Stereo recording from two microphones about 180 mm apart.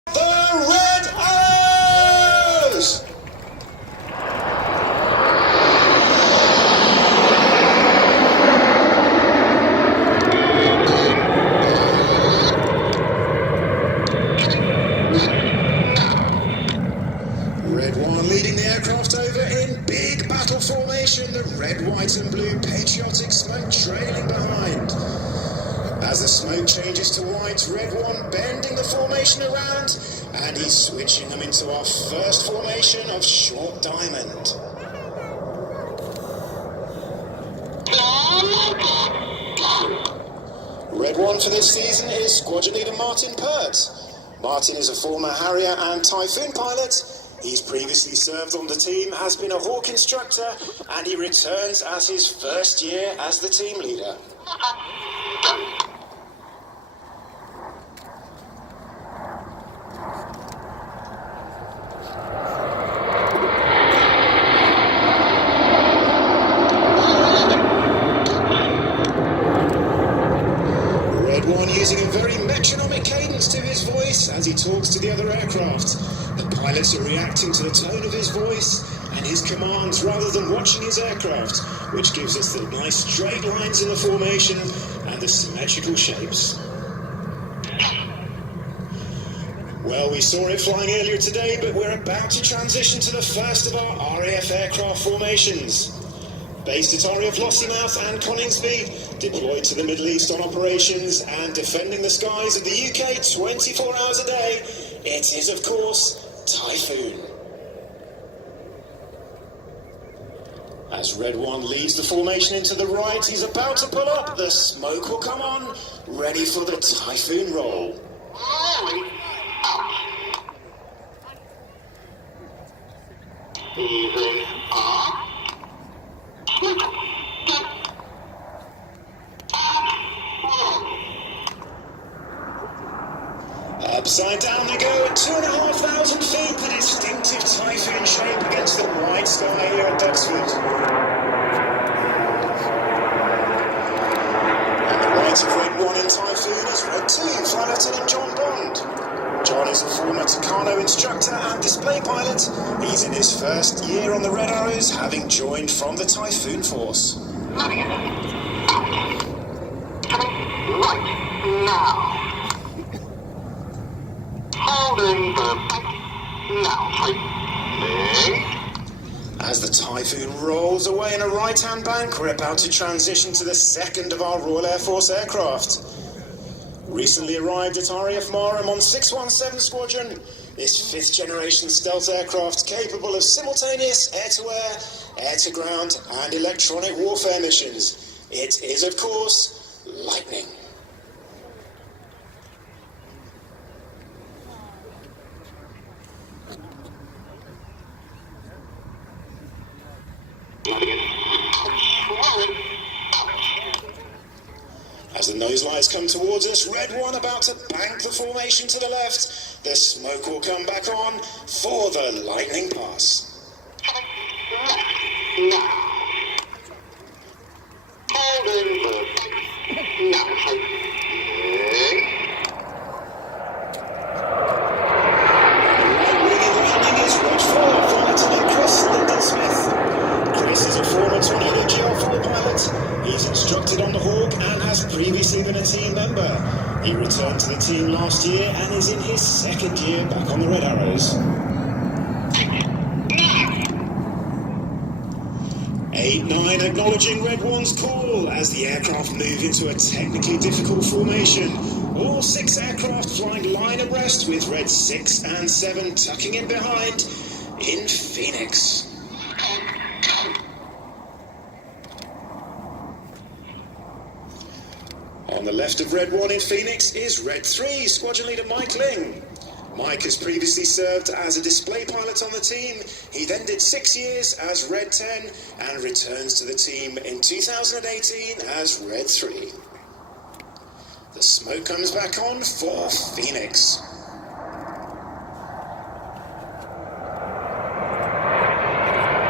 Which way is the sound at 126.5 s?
30° right (ahead or behind).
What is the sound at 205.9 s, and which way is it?
Music, 40° right (ahead or behind).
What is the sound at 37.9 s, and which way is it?
Music, 35° right (ahead or behind).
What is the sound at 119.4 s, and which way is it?
Radio, 20° right (ahead or behind).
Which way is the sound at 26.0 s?
60° right (ahead or behind).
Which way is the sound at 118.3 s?
25° right (ahead or behind).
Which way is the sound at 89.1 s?
55° right (ahead or behind).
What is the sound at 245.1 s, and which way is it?
Vehicle, 50° right (ahead or behind).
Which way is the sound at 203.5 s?
40° right (ahead or behind).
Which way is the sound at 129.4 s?
35° right (ahead or behind).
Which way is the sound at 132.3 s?
25° left (ahead or behind).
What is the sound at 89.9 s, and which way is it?
A man's voice, 55° right (ahead or behind).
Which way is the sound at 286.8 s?
30° right (ahead or behind).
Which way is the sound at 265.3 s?
65° right (ahead or behind).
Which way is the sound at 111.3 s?
30° right (ahead or behind).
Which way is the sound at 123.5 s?
25° right (ahead or behind).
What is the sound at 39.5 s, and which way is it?
Radio, 35° right (ahead or behind).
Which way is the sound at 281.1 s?
55° right (ahead or behind).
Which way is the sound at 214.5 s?
45° right (ahead or behind).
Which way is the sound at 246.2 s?
50° right (ahead or behind).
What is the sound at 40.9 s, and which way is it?
Speech, 30° right (ahead or behind).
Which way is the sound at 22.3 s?
65° right (ahead or behind).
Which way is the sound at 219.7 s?
50° right (ahead or behind).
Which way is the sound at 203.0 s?
40° right (ahead or behind).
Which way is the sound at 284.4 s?
5° right (ahead or behind).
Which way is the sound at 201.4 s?
40° right (ahead or behind).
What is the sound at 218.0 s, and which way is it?
Music, 45° right (ahead or behind).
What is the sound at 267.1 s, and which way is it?
A man's voice, 65° right (ahead or behind).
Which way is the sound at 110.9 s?
30° right (ahead or behind).